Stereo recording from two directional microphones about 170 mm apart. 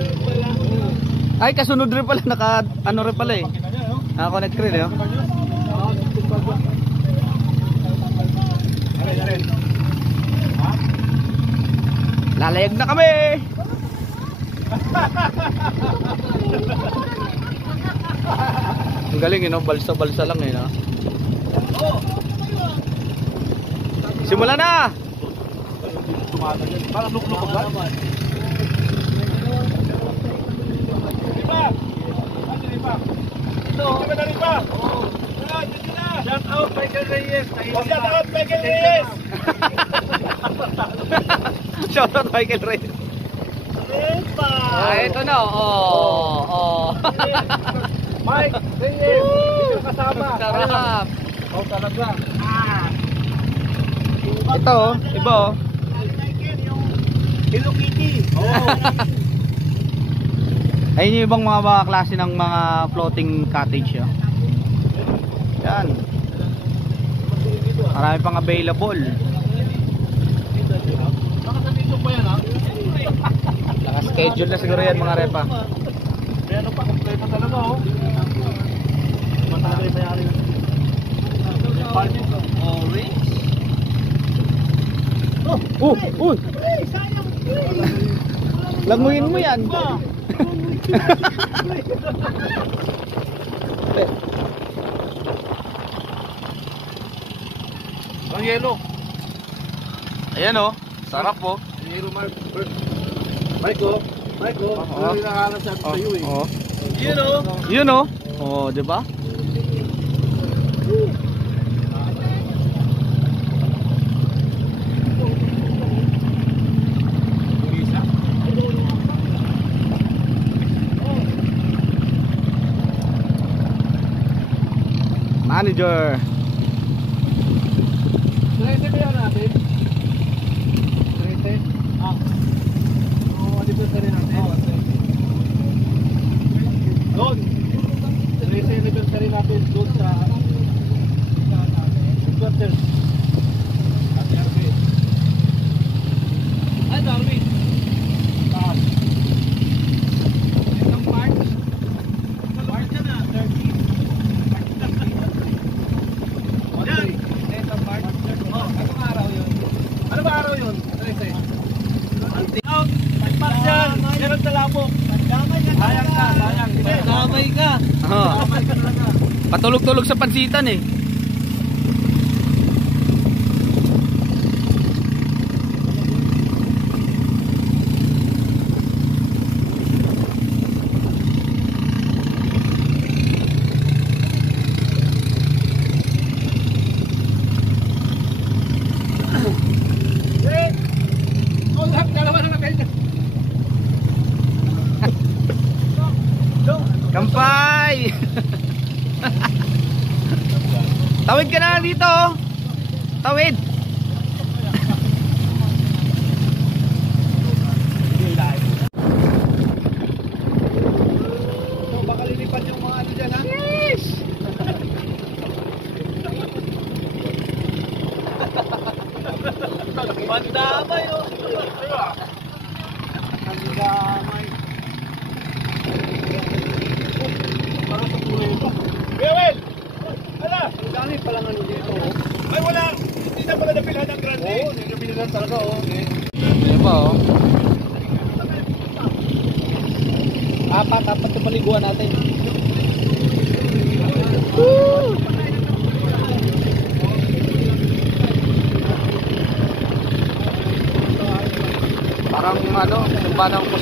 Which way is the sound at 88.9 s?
20° right (ahead or behind).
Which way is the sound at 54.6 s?
30° left (ahead or behind).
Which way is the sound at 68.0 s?
Centre (ahead or behind).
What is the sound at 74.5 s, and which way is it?
Speech, 10° left (ahead or behind).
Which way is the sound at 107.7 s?
5° left (ahead or behind).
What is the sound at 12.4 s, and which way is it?
Speech, 15° left (ahead or behind).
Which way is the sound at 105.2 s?
20° right (ahead or behind).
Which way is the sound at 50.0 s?
10° right (ahead or behind).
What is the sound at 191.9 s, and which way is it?
Vehicle, 45° left (ahead or behind).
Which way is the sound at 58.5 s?
5° left (ahead or behind).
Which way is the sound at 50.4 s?
10° left (ahead or behind).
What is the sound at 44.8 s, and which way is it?
Speech, 10° left (ahead or behind).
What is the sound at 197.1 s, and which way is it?
Boat, 5° left (ahead or behind).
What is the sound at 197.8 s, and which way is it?
Vehicle, 5° right (ahead or behind).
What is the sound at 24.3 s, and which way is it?
Speech, 15° left (ahead or behind).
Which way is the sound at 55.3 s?
10° left (ahead or behind).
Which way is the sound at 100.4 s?
10° left (ahead or behind).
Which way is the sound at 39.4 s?
5° left (ahead or behind).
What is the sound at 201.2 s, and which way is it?
Vehicle, 15° left (ahead or behind).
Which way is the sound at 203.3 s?
10° left (ahead or behind).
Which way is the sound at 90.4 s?
5° left (ahead or behind).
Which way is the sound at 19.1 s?
10° left (ahead or behind).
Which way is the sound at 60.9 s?
15° left (ahead or behind).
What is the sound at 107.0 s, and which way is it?
Speech, 25° left (ahead or behind).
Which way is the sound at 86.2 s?
20° right (ahead or behind).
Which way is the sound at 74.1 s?
35° left (ahead or behind).